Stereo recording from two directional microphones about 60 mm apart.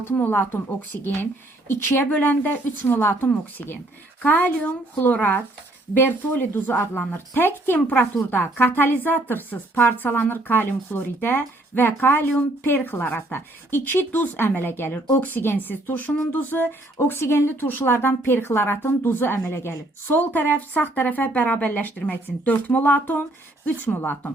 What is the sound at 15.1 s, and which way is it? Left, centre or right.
Speech, left.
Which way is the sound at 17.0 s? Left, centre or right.
Left.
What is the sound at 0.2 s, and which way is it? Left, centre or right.
A woman's voice, left.